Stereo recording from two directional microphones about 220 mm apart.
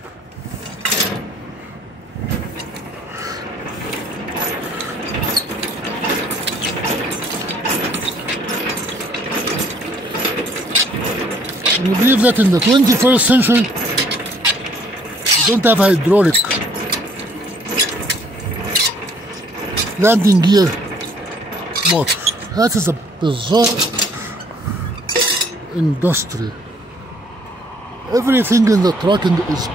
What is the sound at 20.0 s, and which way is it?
Speech, 10° right (ahead or behind).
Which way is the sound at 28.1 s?
10° right (ahead or behind).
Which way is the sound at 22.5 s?
15° right (ahead or behind).